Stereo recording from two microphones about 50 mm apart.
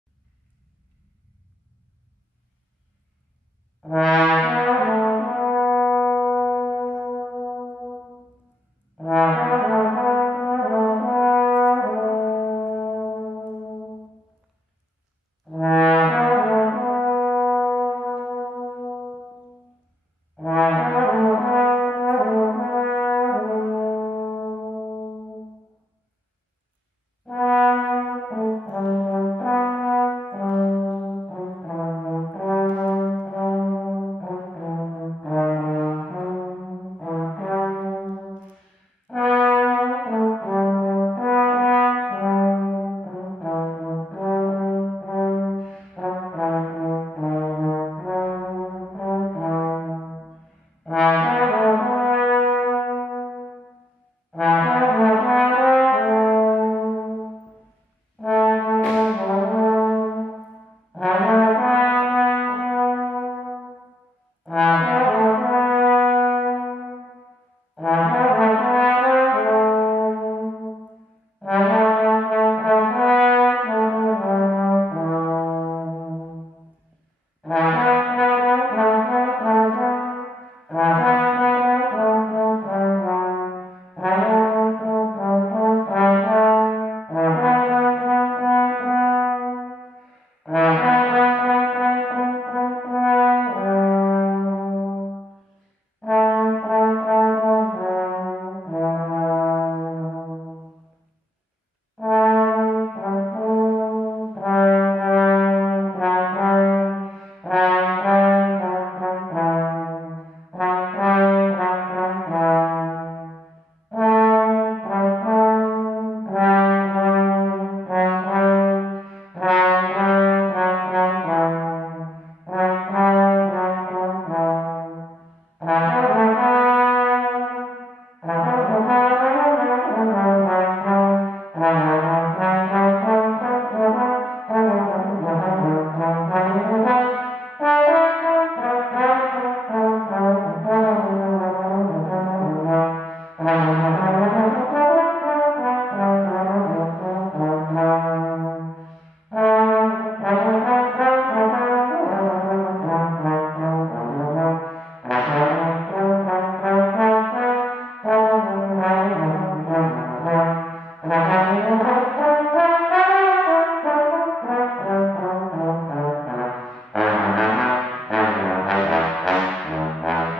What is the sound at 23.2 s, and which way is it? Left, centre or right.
Brass instrument, centre.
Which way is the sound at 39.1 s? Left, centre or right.
Centre.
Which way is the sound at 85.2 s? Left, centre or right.
Centre.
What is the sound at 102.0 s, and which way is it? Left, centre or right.
Brass instrument, centre.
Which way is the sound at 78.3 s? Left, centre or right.
Centre.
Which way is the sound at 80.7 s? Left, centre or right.
Centre.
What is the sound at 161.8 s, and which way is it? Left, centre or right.
Brass instrument, centre.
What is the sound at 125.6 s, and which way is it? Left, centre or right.
Brass instrument, centre.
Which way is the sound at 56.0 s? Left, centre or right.
Centre.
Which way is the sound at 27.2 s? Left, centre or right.
Centre.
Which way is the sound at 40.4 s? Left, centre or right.
Centre.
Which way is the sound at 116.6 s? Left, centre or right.
Centre.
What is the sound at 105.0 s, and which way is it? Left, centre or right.
Music, centre.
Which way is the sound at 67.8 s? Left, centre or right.
Centre.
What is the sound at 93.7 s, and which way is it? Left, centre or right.
Brass instrument, centre.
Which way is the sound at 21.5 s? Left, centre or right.
Centre.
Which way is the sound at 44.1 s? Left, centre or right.
Centre.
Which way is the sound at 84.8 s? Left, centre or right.
Centre.